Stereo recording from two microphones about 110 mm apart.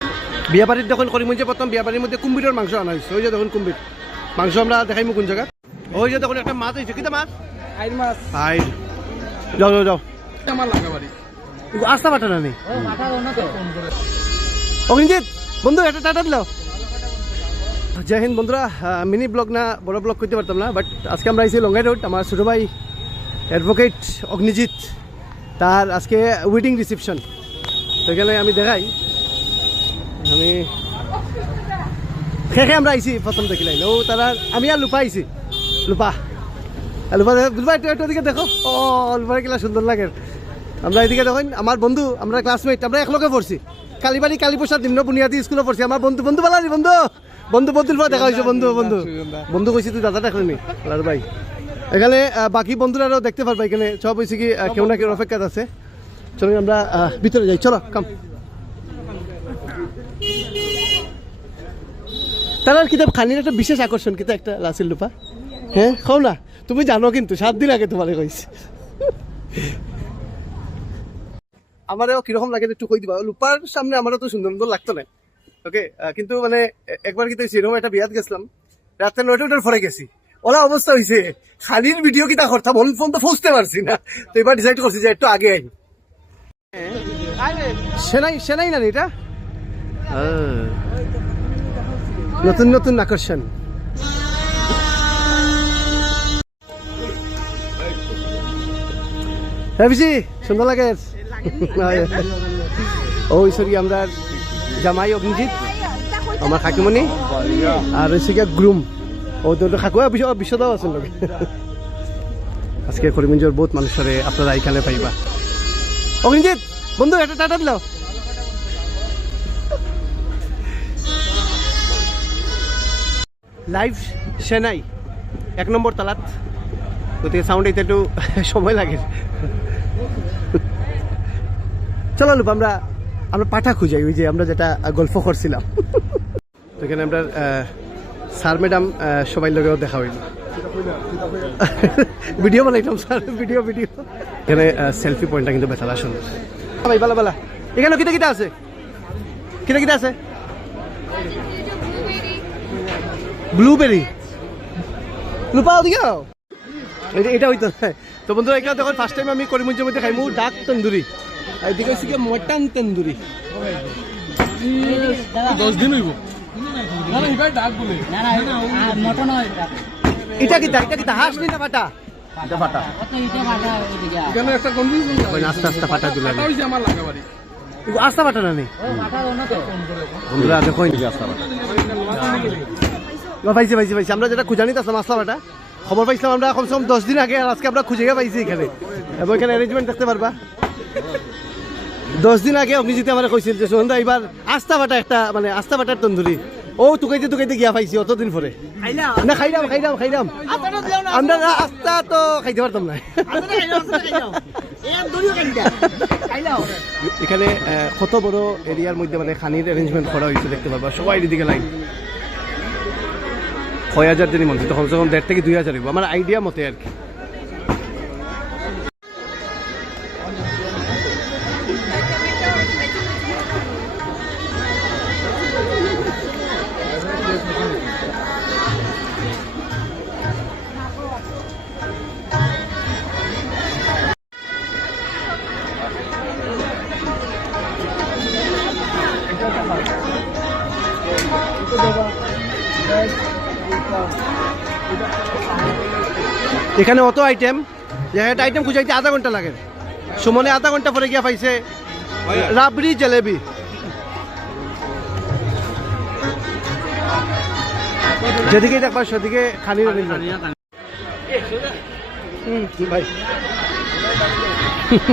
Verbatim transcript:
বিয়া বাড়ির দেখুন করিমগঞ্জে প্রথম বিয়া বাড়ির মধ্যে কুম্ভীরের মাংস আনা হয়েছে। ওই যে দেখুন কুম্ভীর মাংস আমরা দেখাইমু কোন জায়গা। ওই যে দেখুন একটা মাছ হয়েছে, কিটা মাছ? আইর মাছ। আইর। যাও যাও যাও আমার লাগা বাড়ি আস্তা বাটা না নেই অগ্নিজিৎ বন্ধু একটা টাটা দিল। জয় হিন্দ বন্ধুরা, মিনি ব্লগ না বড় ব্লগ করতে পারতাম না, বাট আজকে আমরা আইসি লঙ্গাই রোড। আমার ছোটো ভাই অ্যাডভোকেট অগ্নিজিৎ তার আজকে ওয়েডিং রিসেপশন, সেখানে আমি দেখাই আমি খেখে আমরা আইসি প্রথম দেখিলাই ও তারা আমি আর লুপা আইসি লুপা লুপা লুপা একটু একটু দিকে দেখো। ও লুপার কিলা সুন্দর লাগে। আমরা এদিকে দেখুন আমার বন্ধু, আমরা ক্লাসমেট, আমরা একলগে পড়ছি কালীবাড়ি কালীপ্রসাদ নিম্ন বুনিয়াদী স্কুলে পড়ছি। আমার বন্ধু বন্ধু বলা বন্ধু বন্ধু বন্ধুর পর দেখা হয়েছে বন্ধু বন্ধু বন্ধু কইছি তুই দাদা দেখলেনি লাল ভাই। এখানে বাকি বন্ধুরাও দেখতে পারবা, এখানে সব হয়েছে কি কেউ না কেউ অপেক্ষাত আছে। চলো আমরা ভিতরে যাই, চলো কাম। তার কিতাব খানির একটা বিশেষ আকর্ষণ কিতা একটা লাসিল লুপা, হ্যাঁ খাও না তুমি জানো, কিন্তু সাত দিন আগে তোমারে কইছি। আমারও কিরকম লাগে একটু কই দিবা। লুপার সামনে আমারও তো সুন্দর সুন্দর লাগতো না, ওকে, কিন্তু মানে একবার কিন্তু সেরকম একটা বিয়াত গেছিলাম, রাত্রে নয়টা ওটার পরে গেছি, ওলা অবস্থা হয়েছে খালির ভিডিও কিতা করতাম ফোন ফোন তো পৌঁছতে পারছি না। তো এবার ডিসাইড করছি যে একটু আগে আই। সেনাই সেনাই না এটা নতুন নতুন আকর্ষণ। সুন্দর লাগে। ওই সরি আমরা জামাই অগ্নিজিৎ, আমার কাকিমণি আর হচ্ছে গিয়া গ্রুম ও তো কাকুয়া বিশ্বদাও আছেন লোক। আজকে করিমগঞ্জের বহুত মানুষরে আপনারা এখানে পাইবা। অগ্নিজিৎ বন্ধু একটা টাটা দিল। লাইভ সেনাই এক নম্বর তালাত, গতিকে সাউন্ড এইতে একটু সময় লাগে। চলো লুপ আমরা আমরা পাঠা খুঁজাই, ওই যে আমরা যেটা গল্প করছিলাম। তো এখানে আমরা স্যার ম্যাডাম সবাই লগেও দেখা হইল, ভিডিও বানাইতাম স্যার ভিডিও ভিডিও। এখানে সেলফি পয়েন্টটা কিন্তু বেতালা সুন্দর ভাই, বালা বালা। এখানে কিতা কিতা আছে, কিতা কিতা আছে? ব্লুবেরি লুপা ওদিকে এটা হইতো। তো বন্ধুরা এখানে দেখুন ফার্স্ট টাইম আমি করিমগঞ্জের মধ্যে খাইমু ডাক তন্দুরি, এদিকে হচ্ছে কি মটন তন্দুরি। দশ দিন হইব এটা কি এটা কি হাঁস নি না ফাটা? এটা ফাটা এখানে একটা কনফিউশন হয়, আস্তে আস্তে ফাটা দিলা হইছে আমার লাগা বাড়ি আস্তে ফাটা না নেই বন্ধুরা দেখুন আস্তে ফাটা পাইছি পাইছি পাইছি। আমরা যেটা খুঁজানিতে আসলাম আসলাম এটা খবর পাইছিলাম আমরা কমসে কম দশ দিন আগে, আর আজকে আমরা খুঁজে পাইছি এখানে, এবং এখানে অ্যারেঞ্জমেন্ট দেখতে পারবা। দশ দিন আগে অগ্নিজিৎ আমার কইছিল যে সুনন্দা এবার আস্তা বাটা একটা মানে আস্তা বাটার তন্দুরি, ও তুকাইতে তুকাইতে গিয়া পাইছি অতদিন পরে। না খাইলাম খাইলাম খাইলাম আমরা আস্তা তো খাইতে পারতাম না। এখানে কত বড় এরিয়ার মধ্যে মানে খানির অ্যারেঞ্জমেন্ট করা হয়েছে দেখতে পারবা, সবাই এদিকে লাইন। ছয় হাজার দিনই মন্ত্রী তো কমসে কম দেড় থেকে দুই হাজার আমার আইডিয়া মতে আর কি। এখানে অত আইটেম, একটা আইটেম খুঁজাইতে আধা ঘন্টা লাগে, সুমনে আধা ঘন্টা পরে গিয়া পাইছে রাবড়ি জলেবি। যেদিকে দেখবা সেদিকে খানি ভাই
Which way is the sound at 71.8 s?
25° left (ahead or behind).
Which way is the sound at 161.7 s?
60° right (ahead or behind).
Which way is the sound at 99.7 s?
25° left (ahead or behind).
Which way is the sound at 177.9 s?
15° left (ahead or behind).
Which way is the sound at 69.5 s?
65° left (ahead or behind).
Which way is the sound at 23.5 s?
20° left (ahead or behind).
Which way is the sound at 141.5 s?
10° left (ahead or behind).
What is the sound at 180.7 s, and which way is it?
A man's voice, 30° left (ahead or behind).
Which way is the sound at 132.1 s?
20° left (ahead or behind).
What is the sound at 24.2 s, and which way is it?
Speech, centre (ahead or behind).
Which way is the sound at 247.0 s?
Centre (ahead or behind).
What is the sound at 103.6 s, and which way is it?
Speech, 40° left (ahead or behind).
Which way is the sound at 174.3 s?
30° left (ahead or behind).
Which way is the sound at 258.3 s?
15° right (ahead or behind).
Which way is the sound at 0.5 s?
5° right (ahead or behind).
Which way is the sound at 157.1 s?
10° left (ahead or behind).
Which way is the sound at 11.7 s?
15° left (ahead or behind).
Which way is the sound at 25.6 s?
30° left (ahead or behind).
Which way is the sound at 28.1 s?
15° left (ahead or behind).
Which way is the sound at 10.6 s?
20° right (ahead or behind).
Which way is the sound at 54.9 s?
Centre (ahead or behind).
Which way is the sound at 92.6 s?
40° left (ahead or behind).